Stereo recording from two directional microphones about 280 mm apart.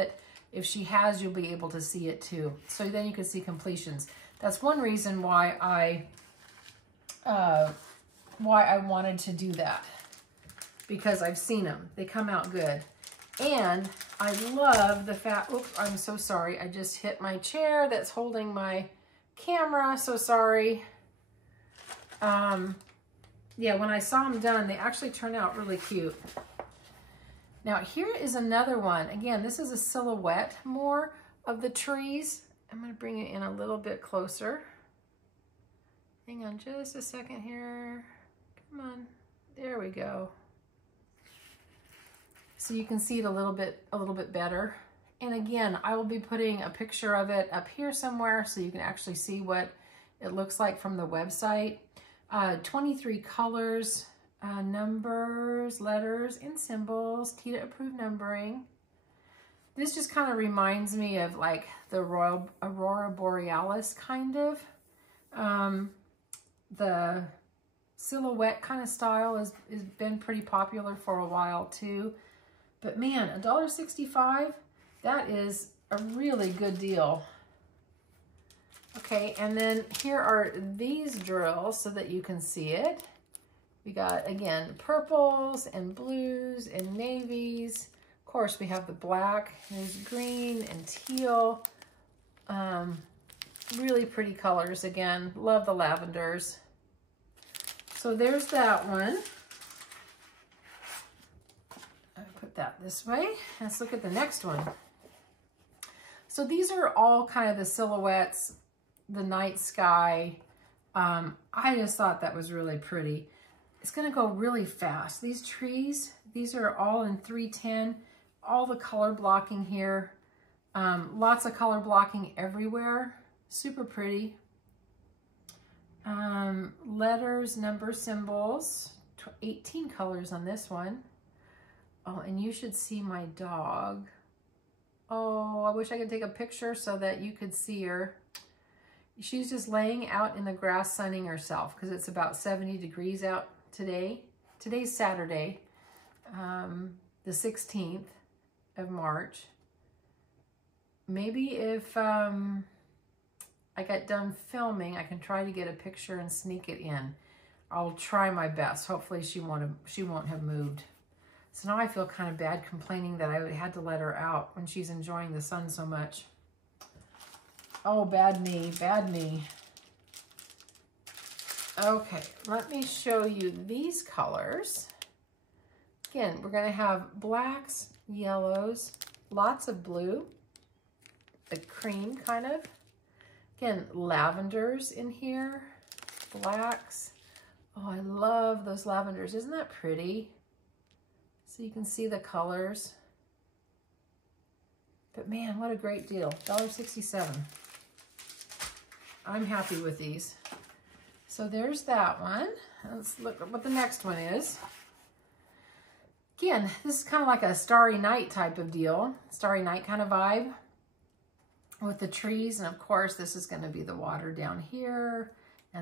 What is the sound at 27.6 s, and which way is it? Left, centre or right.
A woman's voice, centre.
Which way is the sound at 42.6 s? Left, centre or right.
Centre.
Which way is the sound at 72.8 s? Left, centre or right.
Centre.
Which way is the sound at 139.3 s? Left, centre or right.
Centre.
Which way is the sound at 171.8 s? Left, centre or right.
Centre.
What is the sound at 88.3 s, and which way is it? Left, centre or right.
Speech, centre.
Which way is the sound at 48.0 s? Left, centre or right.
Centre.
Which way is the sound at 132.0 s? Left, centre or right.
Centre.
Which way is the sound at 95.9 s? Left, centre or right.
Centre.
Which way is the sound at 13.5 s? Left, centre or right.
Centre.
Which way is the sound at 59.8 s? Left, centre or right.
Centre.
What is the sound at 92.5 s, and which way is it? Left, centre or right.
Speech, centre.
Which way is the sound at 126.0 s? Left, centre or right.
Centre.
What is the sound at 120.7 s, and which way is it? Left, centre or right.
A woman's voice, centre.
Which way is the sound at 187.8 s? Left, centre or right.
Centre.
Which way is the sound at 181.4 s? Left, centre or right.
Centre.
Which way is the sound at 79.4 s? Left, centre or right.
Centre.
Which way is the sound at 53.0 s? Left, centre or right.
Centre.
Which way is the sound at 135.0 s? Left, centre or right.
Centre.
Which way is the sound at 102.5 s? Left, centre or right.
Centre.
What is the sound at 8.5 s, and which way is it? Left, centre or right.
Speech, right.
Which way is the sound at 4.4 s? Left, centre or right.
Centre.